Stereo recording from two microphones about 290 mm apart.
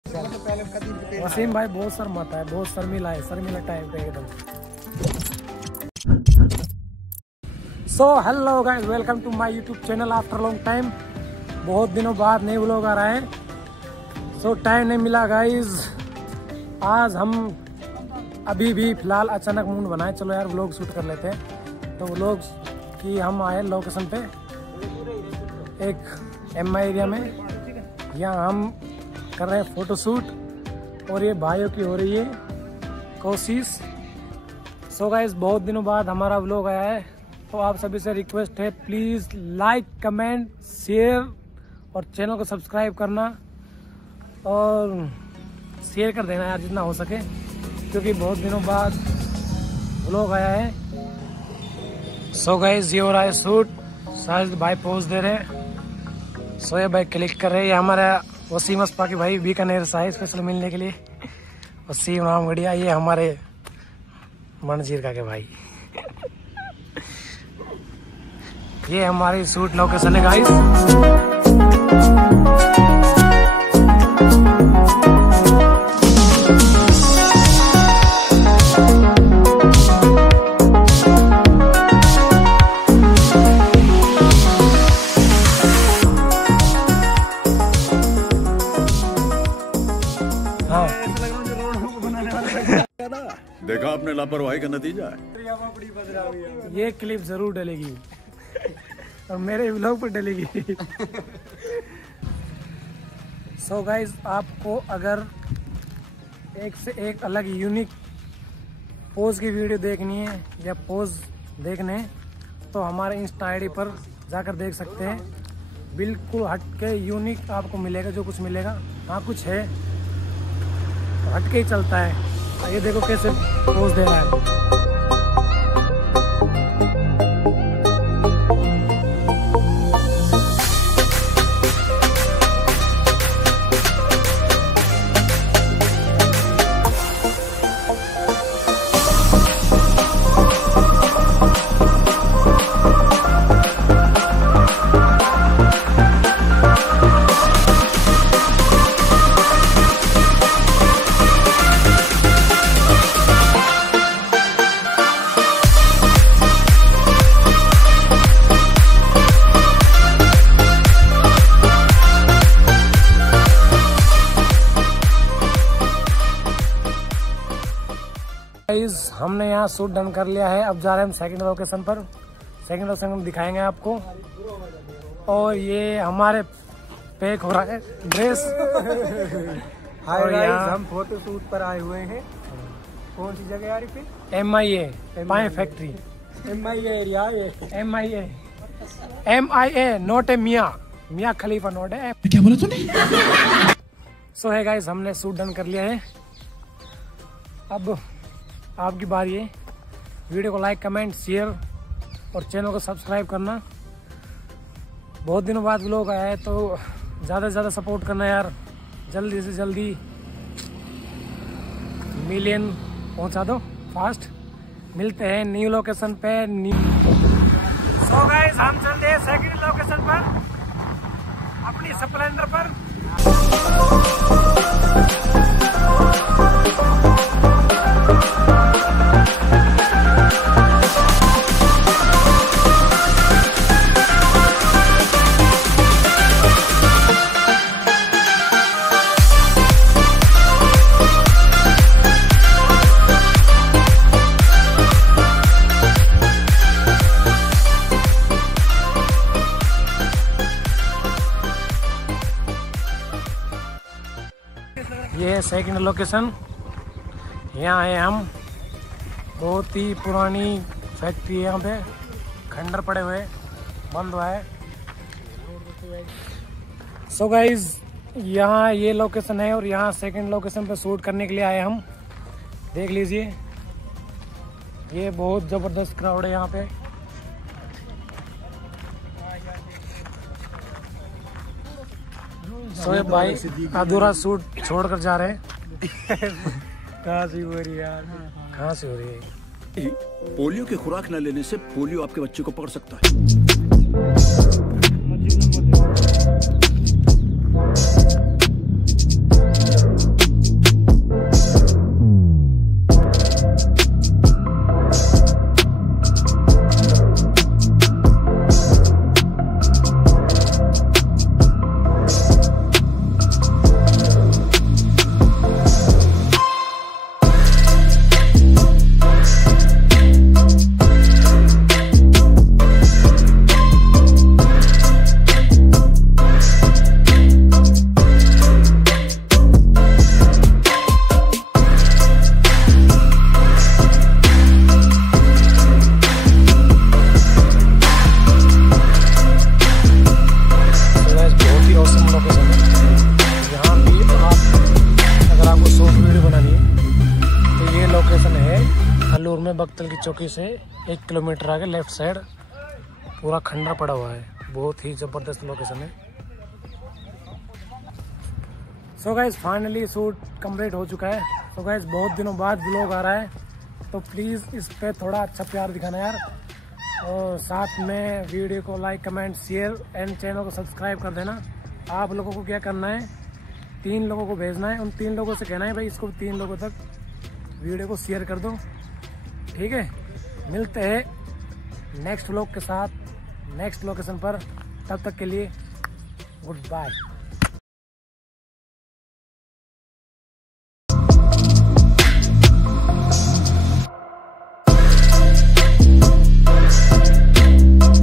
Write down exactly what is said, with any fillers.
वसीम भाई बहुत शर्माता है, बहुत शर्मिला है, शर्मिला टाइप पे एकदम। So hello guys, welcome to my YouTube channel after long time. बहुत दिनों बाद नए व्लॉग आ रहा है। सो so, टाइम नहीं मिला गाइस। आज हम अभी भी फिलहाल अचानक मूड बनाए, चलो यार व्लॉग शूट कर लेते हैं। तो व्लॉग की हम आए लोकेशन पे एक एम आई एरिया में, यहाँ हम कर रहे हैं फोटो शूट और ये भाइयों की हो रही है कोशिश। सो गाइस, बहुत दिनों बाद हमारा व्लॉग आया है, तो आप सभी से रिक्वेस्ट है प्लीज़ लाइक, कमेंट, शेयर और चैनल को सब्सक्राइब करना और शेयर कर देना यार जितना हो सके, क्योंकि बहुत दिनों बाद व्लॉग आया है। सो गाइस, ये हो रहा है शूट, साजिद भाई पोज दे रहे हैं, सोएब भाई क्लिक कर रहे हैं। ये हमारा वसीम अस्पाकी भाई बीकानेर से आए स्पेशल मिलने के लिए, वसीम रामगढ़िया। ये हमारे मनजीर का के भाई। ये हमारी शूट लोकेशन है गाइस। हाँ देखा आपने, लापरवाही का नतीजा है। ये क्लिप जरूर डलेगी और मेरे व्लॉग पर डलेगी। सो गाइस, आपको अगर एक से एक अलग यूनिक पोज की वीडियो देखनी है या पोज देखने हैं, तो हमारे इंस्टा आई डी पर जाकर देख सकते हैं। बिल्कुल हटके यूनिक आपको मिलेगा, जो कुछ मिलेगा। हाँ कुछ है तो हटके ही चलता है। ये देखो कैसे पोज दे रहा है। हमने यहाँ शूट डन कर लिया है। अब जा रहे हैं हम सेकंड लोकेशन पर। सेकंड लोकेशन दिखाएंगे आपको। और ये हमारे पैक हो रहा है ड्रेस। हाय गाइस, हम फोटो शूट पर आए हुए हैं। कौन सी जगह आ रही थी? एम आई ए पाए फैक्ट्री। एम आई ए एरिया है। M I A M I A note ए मियाँ मियाँ खलीफा नोट है। क्या बोला तूने? सो है गाइस, हमने शूट डन कर लिया है। अब आपकी बारी है। वीडियो को लाइक, कमेंट, शेयर और चैनल को सब्सक्राइब करना। बहुत दिनों बाद व्लॉग आया है तो ज़्यादा से ज़्यादा सपोर्ट करना यार, जल्दी से जल्दी मिलियन पहुंचा दो फास्ट। मिलते हैं न्यू लोकेशन पे। न्यू सो गाइस हम चलते हैं सेकंड लोकेशन पर अपनी स्प्लेंडर पर। ये है सेकंड लोकेशन। यहाँ है हम, बहुत ही पुरानी फैक्ट्री है यहाँ पे, खंडर पड़े हुए बंद हुआ है। सो गाइज यहाँ ये लोकेशन है और यहाँ सेकंड लोकेशन पे शूट करने के लिए आए हम। देख लीजिए ये बहुत ज़बरदस्त क्राउड है यहाँ पे। शोएब भाई अधूरा शूट छोड़कर जा रहे हैं। कहाँ से हो रही है यार, कहाँ से हो रही है? पोलियो की खुराक न लेने से पोलियो आपके बच्चे को पकड़ सकता है। बख्तल की चौकी से एक किलोमीटर आगे लेफ्ट साइड पूरा खंडर पड़ा हुआ है। बहुत ही ज़बरदस्त लोकेशन है। So guys finally shoot complete हो चुका है। सो गाइस बहुत दिनों बाद व्लॉग आ रहा है तो प्लीज़ इस पे थोड़ा अच्छा प्यार दिखाना यार, और साथ में वीडियो को like comment share and channel को सब्सक्राइब कर देना। आप लोगों को क्या करना है, तीन लोगों को भेजना है, उन तीन लोगों से कहना है भाई इसको तीन लोगों तक वीडियो को शेयर कर दो, ठीक है। मिलते हैं नेक्स्ट व्लॉग के साथ नेक्स्ट लोकेशन पर। तब तक के लिए गुड बाय।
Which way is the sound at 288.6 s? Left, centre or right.
Centre.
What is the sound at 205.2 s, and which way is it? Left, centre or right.
Speech, centre.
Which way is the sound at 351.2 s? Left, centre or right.
Centre.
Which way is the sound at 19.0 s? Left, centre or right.
Centre.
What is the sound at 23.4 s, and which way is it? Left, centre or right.
Speech, centre.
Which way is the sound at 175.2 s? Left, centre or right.
Centre.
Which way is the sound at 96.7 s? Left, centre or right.
Centre.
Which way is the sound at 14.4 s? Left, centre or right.
Centre.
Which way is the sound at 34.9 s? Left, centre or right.
Centre.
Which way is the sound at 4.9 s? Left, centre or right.
Centre.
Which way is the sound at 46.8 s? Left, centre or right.
Centre.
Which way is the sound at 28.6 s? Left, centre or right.
Centre.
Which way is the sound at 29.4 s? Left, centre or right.
Centre.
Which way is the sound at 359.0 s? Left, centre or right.
Centre.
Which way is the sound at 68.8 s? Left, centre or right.
Centre.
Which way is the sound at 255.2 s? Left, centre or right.
Centre.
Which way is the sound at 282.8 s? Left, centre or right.
Centre.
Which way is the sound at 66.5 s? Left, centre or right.
Centre.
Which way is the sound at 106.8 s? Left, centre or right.
Centre.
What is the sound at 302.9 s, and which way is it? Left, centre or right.
Music, centre.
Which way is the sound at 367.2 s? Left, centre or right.
Centre.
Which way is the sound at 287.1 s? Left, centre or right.
Centre.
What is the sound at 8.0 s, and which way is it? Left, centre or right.
Speech, centre.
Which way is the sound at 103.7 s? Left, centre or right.
Centre.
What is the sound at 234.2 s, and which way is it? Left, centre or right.
Music, centre.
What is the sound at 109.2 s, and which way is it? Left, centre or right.
Speech, centre.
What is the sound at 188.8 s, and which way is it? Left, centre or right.
Speech, right.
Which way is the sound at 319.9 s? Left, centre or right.
Centre.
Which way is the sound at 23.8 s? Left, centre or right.
Centre.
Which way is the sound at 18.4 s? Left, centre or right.
Centre.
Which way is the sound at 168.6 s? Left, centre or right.
Centre.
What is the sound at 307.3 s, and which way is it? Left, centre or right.
Music, centre.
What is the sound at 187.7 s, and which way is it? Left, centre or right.
Speech, centre.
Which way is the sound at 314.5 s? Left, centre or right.
Centre.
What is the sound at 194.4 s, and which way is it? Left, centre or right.
Speech, centre.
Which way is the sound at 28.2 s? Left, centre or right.
Centre.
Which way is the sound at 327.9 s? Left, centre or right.
Centre.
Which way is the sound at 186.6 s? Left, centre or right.
Centre.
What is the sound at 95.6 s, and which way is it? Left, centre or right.
A man's voice, left.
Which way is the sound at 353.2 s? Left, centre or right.
Centre.